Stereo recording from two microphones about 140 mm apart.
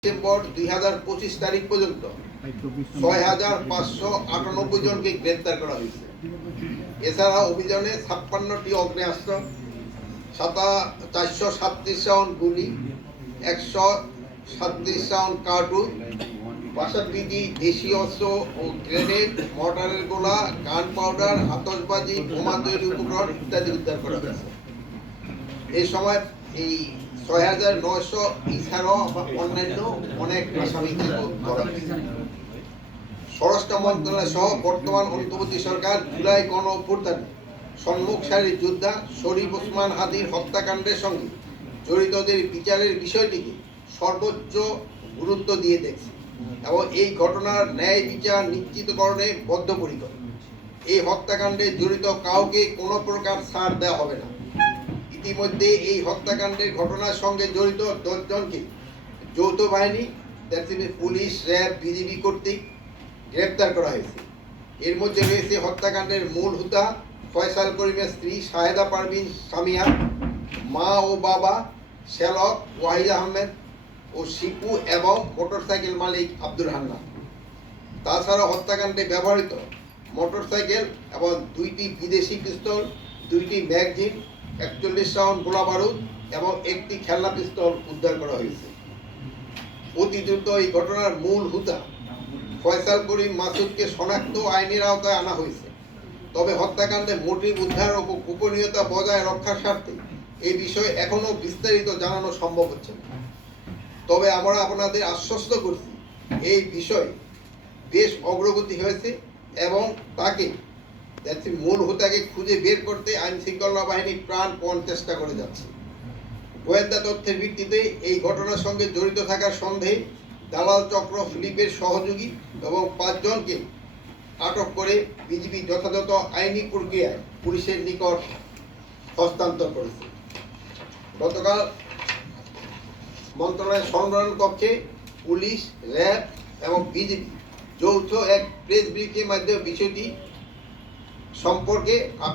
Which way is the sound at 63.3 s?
45° left (ahead or behind).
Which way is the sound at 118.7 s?
45° left (ahead or behind).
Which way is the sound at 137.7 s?
45° left (ahead or behind).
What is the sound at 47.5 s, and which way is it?
Speech, 45° left (ahead or behind).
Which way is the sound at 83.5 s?
45° left (ahead or behind).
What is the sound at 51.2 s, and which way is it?
Speech, 45° left (ahead or behind).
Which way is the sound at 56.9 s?
45° left (ahead or behind).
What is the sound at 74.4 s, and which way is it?
Speech, 45° left (ahead or behind).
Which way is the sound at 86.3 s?
45° left (ahead or behind).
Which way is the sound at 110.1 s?
45° left (ahead or behind).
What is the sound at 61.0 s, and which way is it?
Speech, 45° left (ahead or behind).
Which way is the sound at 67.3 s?
45° left (ahead or behind).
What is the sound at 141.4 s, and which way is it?
A man's voice, 45° left (ahead or behind).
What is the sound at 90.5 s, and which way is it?
Speech, 45° left (ahead or behind).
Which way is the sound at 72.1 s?
45° left (ahead or behind).